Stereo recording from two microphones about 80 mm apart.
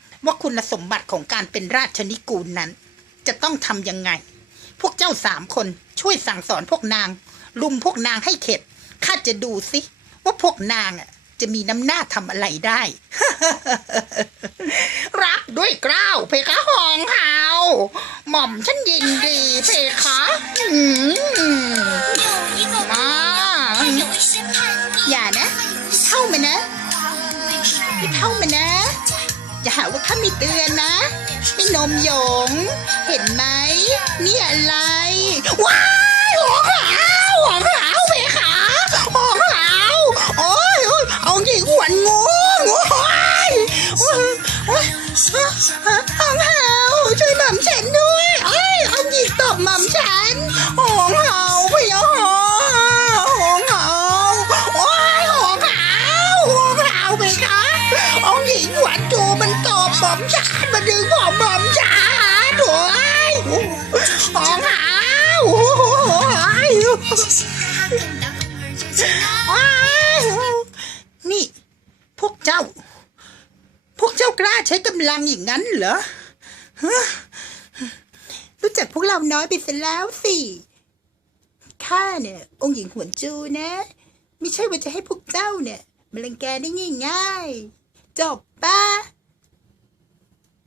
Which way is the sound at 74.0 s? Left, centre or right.
Left.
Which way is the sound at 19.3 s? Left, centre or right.
Left.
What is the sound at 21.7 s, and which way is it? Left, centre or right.
A child's voice, centre.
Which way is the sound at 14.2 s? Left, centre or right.
Left.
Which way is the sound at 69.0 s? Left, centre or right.
Centre.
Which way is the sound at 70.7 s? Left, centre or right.
Centre.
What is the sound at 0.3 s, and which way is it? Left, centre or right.
Speech, left.